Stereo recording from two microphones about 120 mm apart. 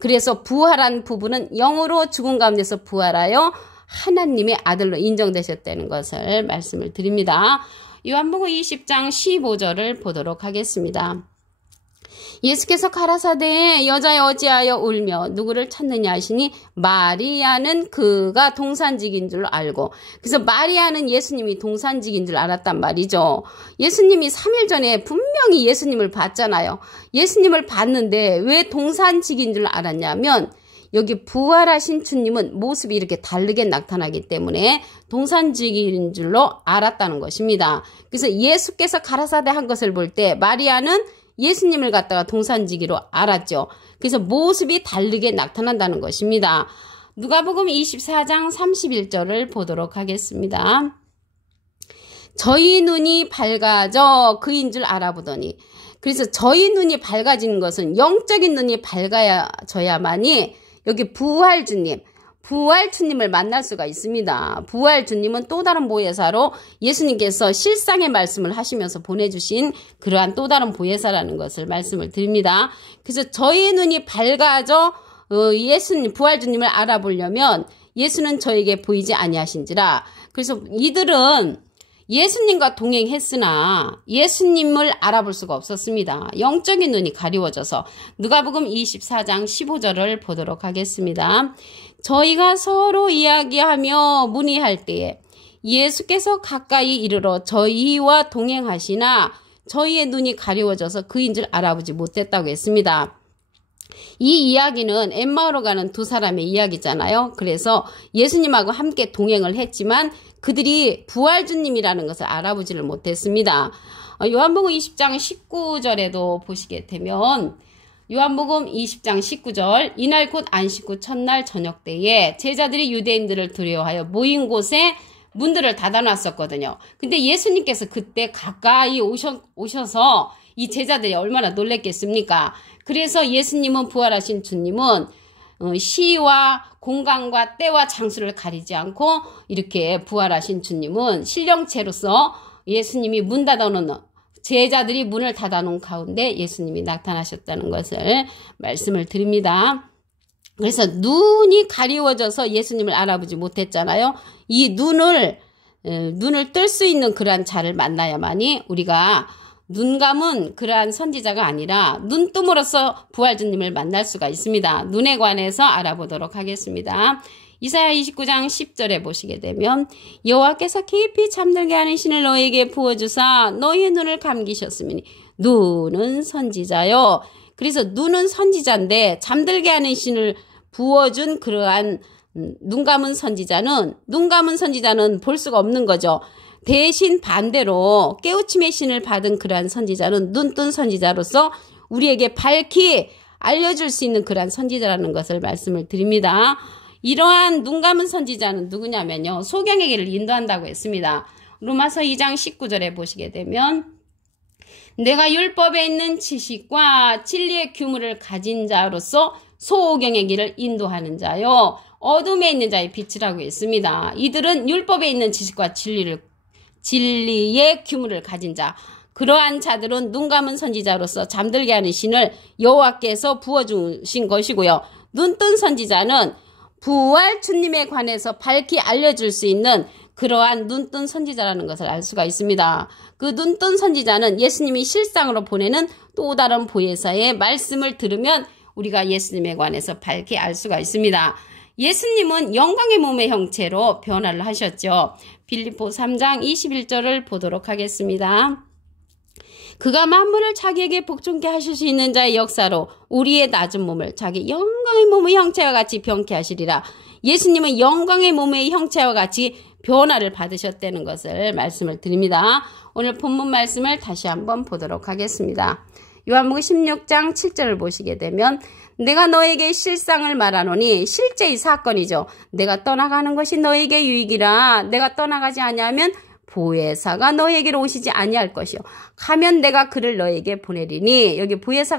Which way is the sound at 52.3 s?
35° left (ahead or behind).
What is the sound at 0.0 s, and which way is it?
Speech, 30° left (ahead or behind).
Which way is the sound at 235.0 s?
35° left (ahead or behind).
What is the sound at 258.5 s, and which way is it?
A woman's voice, 50° left (ahead or behind).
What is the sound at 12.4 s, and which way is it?
A woman's voice, 35° left (ahead or behind).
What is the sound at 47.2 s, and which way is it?
A woman's voice, 50° left (ahead or behind).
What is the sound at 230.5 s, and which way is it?
A woman's voice, 35° left (ahead or behind).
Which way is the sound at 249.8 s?
50° left (ahead or behind).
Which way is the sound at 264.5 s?
20° left (ahead or behind).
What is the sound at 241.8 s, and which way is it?
Speech, 70° left (ahead or behind).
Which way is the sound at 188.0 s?
45° left (ahead or behind).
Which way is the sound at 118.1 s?
55° left (ahead or behind).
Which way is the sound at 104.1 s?
40° left (ahead or behind).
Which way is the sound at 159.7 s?
40° left (ahead or behind).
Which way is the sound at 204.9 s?
65° left (ahead or behind).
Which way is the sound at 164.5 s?
55° left (ahead or behind).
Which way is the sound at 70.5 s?
45° left (ahead or behind).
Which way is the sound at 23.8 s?
25° left (ahead or behind).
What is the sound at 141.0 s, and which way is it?
A woman's voice, 45° left (ahead or behind).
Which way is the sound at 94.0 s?
40° left (ahead or behind).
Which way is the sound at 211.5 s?
55° left (ahead or behind).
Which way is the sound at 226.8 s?
25° left (ahead or behind).